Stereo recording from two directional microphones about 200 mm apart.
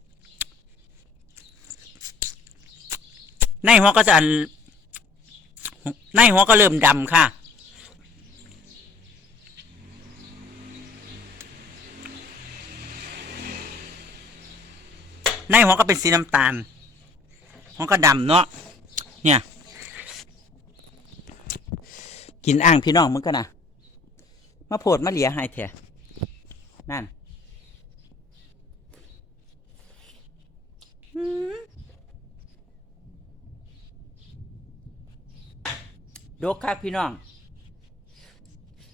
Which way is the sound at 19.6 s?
10° right (ahead or behind).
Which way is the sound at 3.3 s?
5° right (ahead or behind).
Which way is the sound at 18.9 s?
35° right (ahead or behind).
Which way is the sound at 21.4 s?
45° left (ahead or behind).